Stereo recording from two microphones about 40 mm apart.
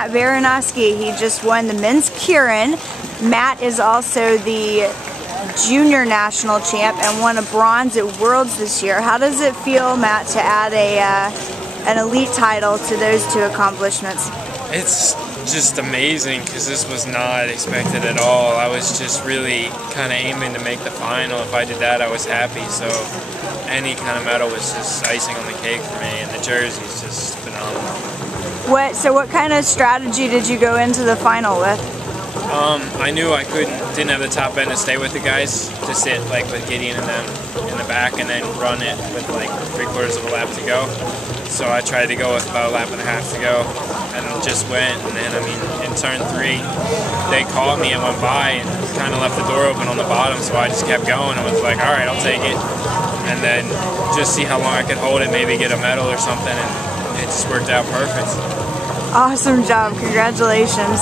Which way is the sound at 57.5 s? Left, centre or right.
Centre.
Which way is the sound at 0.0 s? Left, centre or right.
Centre.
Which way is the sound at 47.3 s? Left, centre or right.
Centre.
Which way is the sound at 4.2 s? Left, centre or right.
Centre.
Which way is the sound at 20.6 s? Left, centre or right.
Centre.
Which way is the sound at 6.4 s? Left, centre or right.
Centre.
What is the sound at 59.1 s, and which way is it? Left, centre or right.
A woman's voice, centre.